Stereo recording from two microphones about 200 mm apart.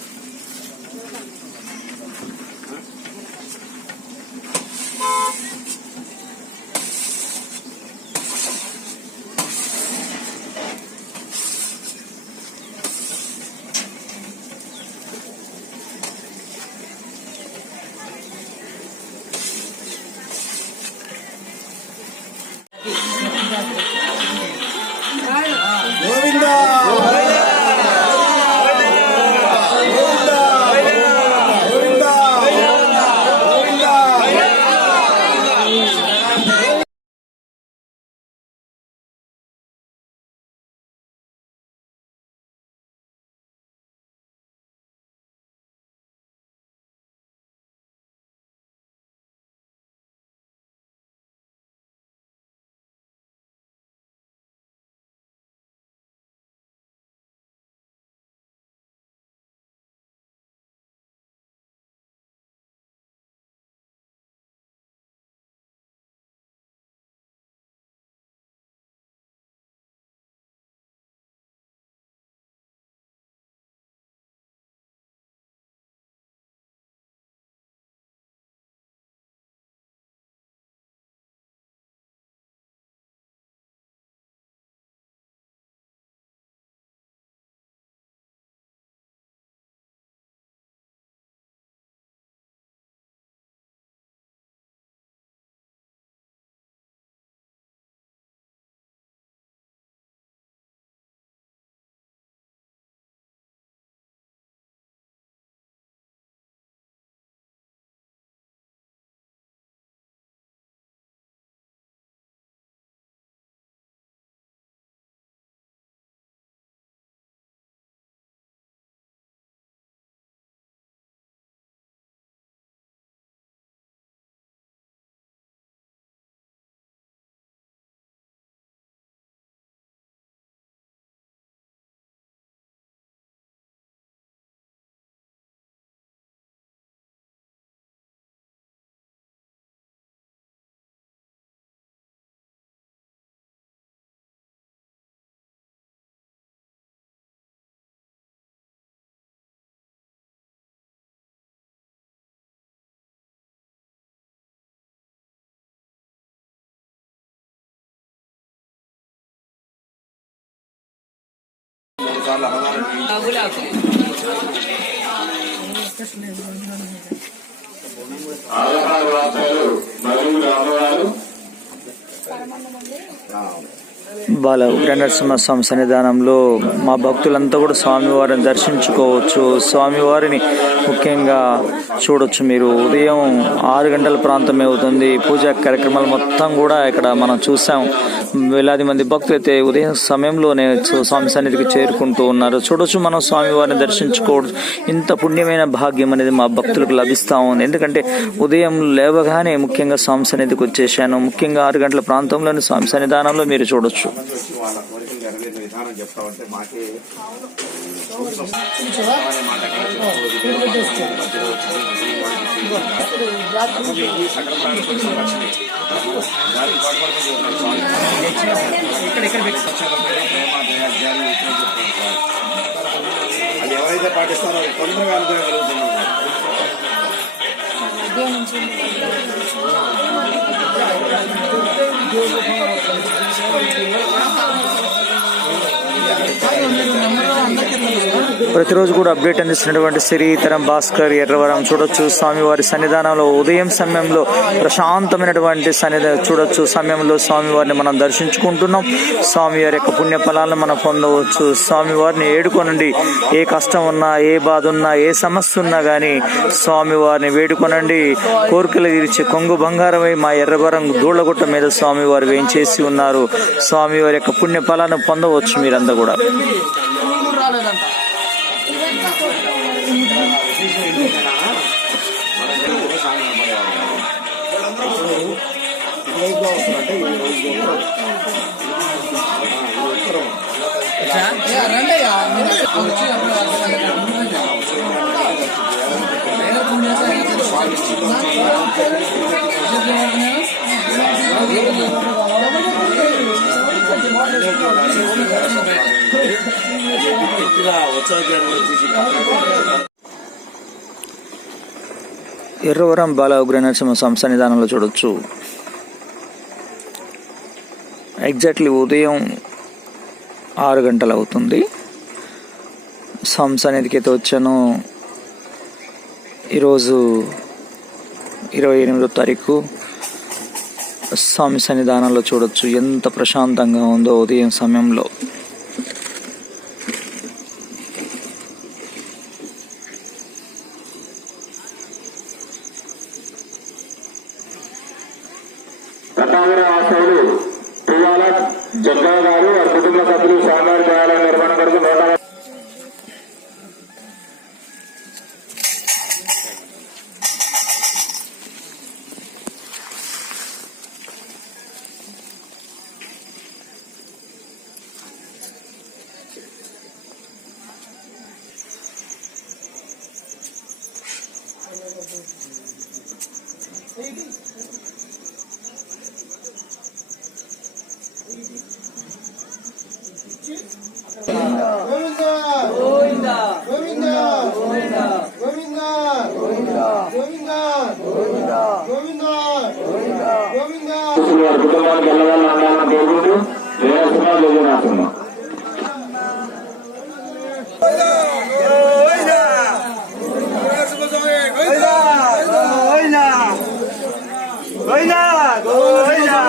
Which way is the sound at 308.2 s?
Centre (ahead or behind).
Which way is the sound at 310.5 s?
Centre (ahead or behind).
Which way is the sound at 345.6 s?
55° right (ahead or behind).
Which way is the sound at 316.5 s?
Centre (ahead or behind).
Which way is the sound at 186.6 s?
Centre (ahead or behind).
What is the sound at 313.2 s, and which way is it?
Speech, centre (ahead or behind).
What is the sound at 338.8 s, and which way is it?
A man's voice, 70° right (ahead or behind).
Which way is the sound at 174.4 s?
Centre (ahead or behind).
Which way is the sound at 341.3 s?
60° right (ahead or behind).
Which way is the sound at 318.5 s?
Centre (ahead or behind).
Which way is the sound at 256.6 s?
5° right (ahead or behind).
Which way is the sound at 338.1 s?
70° right (ahead or behind).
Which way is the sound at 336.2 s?
45° right (ahead or behind).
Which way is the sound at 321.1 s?
Centre (ahead or behind).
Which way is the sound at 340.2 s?
70° right (ahead or behind).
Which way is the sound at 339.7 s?
65° right (ahead or behind).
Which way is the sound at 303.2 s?
Centre (ahead or behind).